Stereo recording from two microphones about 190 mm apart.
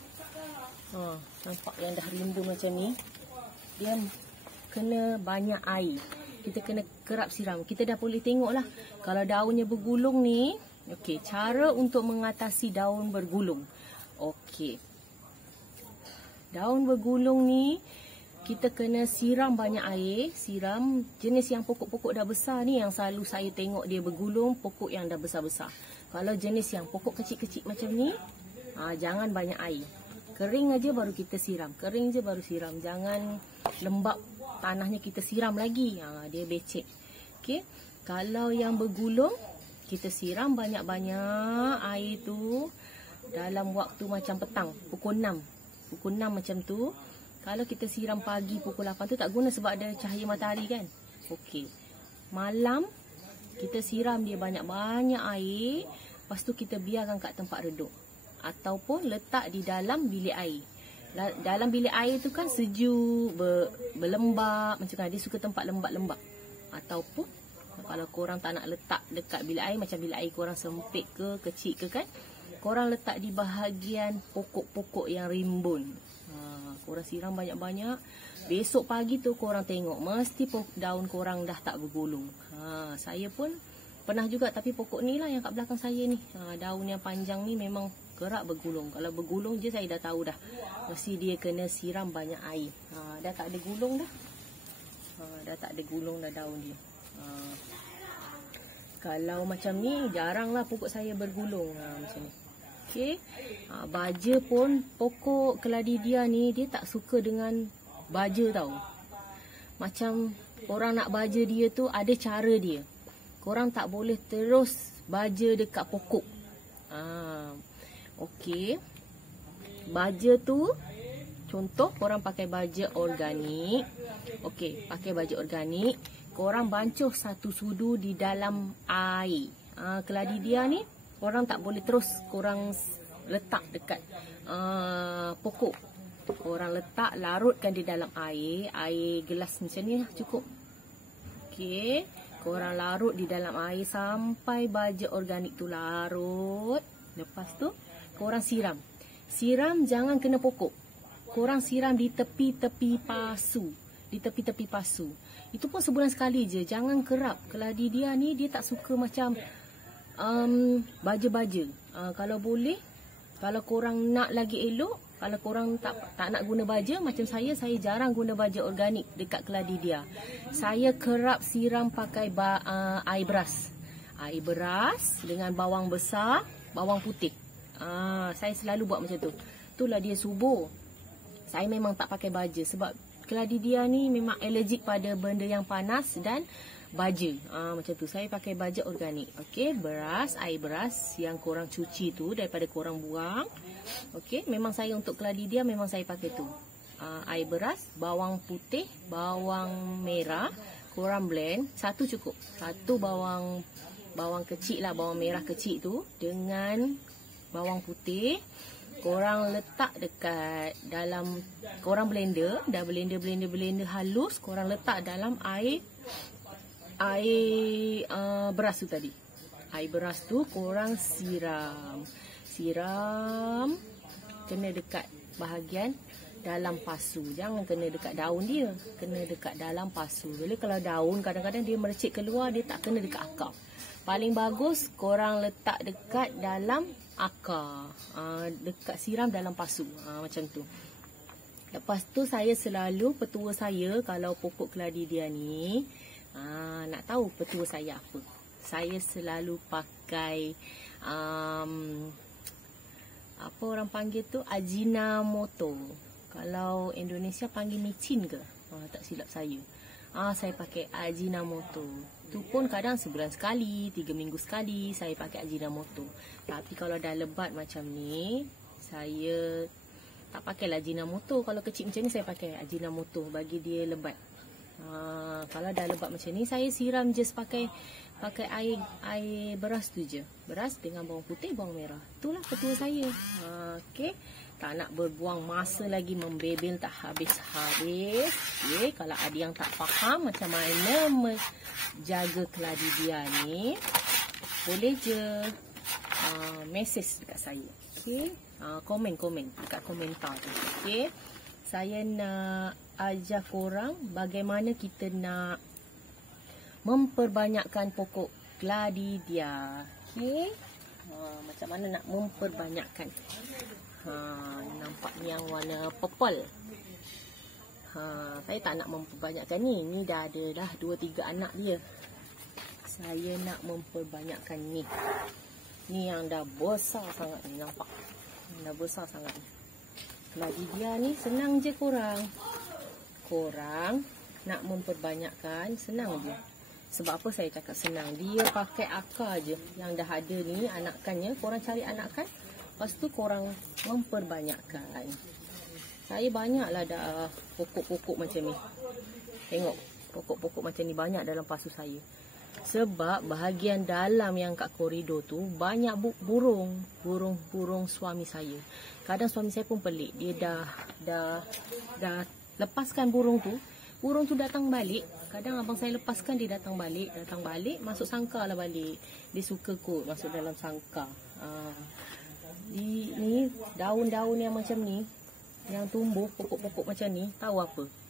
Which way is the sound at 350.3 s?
10° left (ahead or behind).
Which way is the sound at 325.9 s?
5° left (ahead or behind).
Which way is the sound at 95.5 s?
10° left (ahead or behind).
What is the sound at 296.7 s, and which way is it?
Speech, centre (ahead or behind).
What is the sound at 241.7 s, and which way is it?
A woman's voice, centre (ahead or behind).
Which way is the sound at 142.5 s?
5° left (ahead or behind).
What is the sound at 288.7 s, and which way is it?
Speech, centre (ahead or behind).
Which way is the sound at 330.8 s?
Centre (ahead or behind).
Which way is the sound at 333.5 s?
5° right (ahead or behind).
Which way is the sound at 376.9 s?
5° left (ahead or behind).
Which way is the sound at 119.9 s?
Centre (ahead or behind).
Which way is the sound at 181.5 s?
5° left (ahead or behind).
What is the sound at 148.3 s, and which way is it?
A woman's voice, 5° left (ahead or behind).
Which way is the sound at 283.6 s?
Centre (ahead or behind).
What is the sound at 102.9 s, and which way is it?
Speech, 5° left (ahead or behind).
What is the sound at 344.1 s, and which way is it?
Speech, 10° left (ahead or behind).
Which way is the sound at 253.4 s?
Centre (ahead or behind).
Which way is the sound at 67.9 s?
5° left (ahead or behind).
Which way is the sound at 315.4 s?
20° left (ahead or behind).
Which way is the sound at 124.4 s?
Centre (ahead or behind).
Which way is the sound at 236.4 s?
Centre (ahead or behind).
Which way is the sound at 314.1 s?
10° left (ahead or behind).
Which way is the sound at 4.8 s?
10° left (ahead or behind).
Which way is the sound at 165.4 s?
5° left (ahead or behind).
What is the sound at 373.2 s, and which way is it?
Speech, 5° right (ahead or behind).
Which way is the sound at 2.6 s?
25° left (ahead or behind).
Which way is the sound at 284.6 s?
5° left (ahead or behind).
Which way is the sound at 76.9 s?
5° left (ahead or behind).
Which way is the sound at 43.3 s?
5° left (ahead or behind).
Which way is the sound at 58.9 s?
5° left (ahead or behind).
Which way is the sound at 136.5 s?
Centre (ahead or behind).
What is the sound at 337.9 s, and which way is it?
Speech, 5° right (ahead or behind).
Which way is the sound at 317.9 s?
20° left (ahead or behind).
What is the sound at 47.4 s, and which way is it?
A woman's voice, 5° left (ahead or behind).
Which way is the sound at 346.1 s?
Centre (ahead or behind).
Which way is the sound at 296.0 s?
10° right (ahead or behind).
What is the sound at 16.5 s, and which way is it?
A woman's voice, 5° left (ahead or behind).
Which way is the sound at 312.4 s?
10° left (ahead or behind).